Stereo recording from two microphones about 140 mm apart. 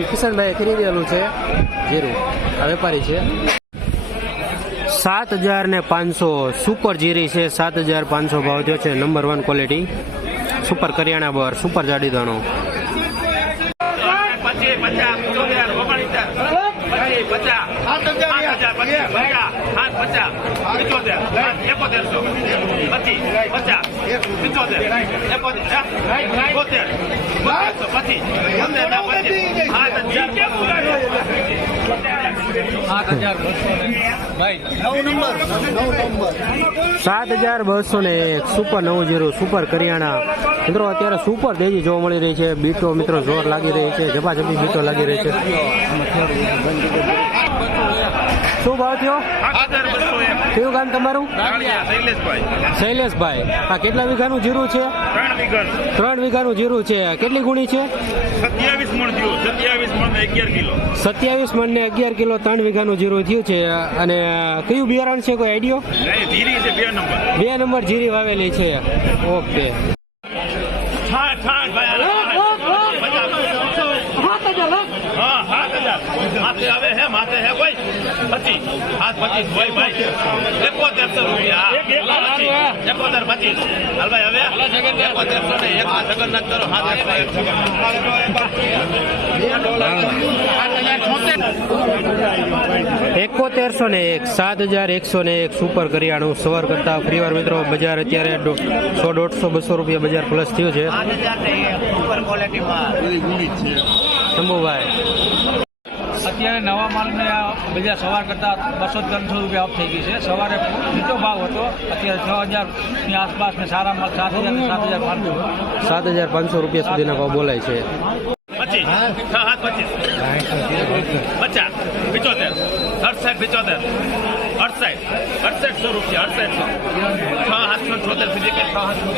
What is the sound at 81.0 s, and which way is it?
Speech, 25° right (ahead or behind).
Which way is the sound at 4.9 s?
25° right (ahead or behind).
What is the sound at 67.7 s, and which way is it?
A man's voice, 50° right (ahead or behind).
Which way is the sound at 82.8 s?
25° right (ahead or behind).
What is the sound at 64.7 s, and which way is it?
A man's voice, 50° right (ahead or behind).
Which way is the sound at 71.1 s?
20° right (ahead or behind).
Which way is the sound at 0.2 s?
20° right (ahead or behind).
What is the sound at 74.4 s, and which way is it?
Chatter, 25° left (ahead or behind).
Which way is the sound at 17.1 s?
25° right (ahead or behind).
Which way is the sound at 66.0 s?
Centre (ahead or behind).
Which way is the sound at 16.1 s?
Centre (ahead or behind).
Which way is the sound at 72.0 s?
25° left (ahead or behind).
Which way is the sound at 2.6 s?
25° right (ahead or behind).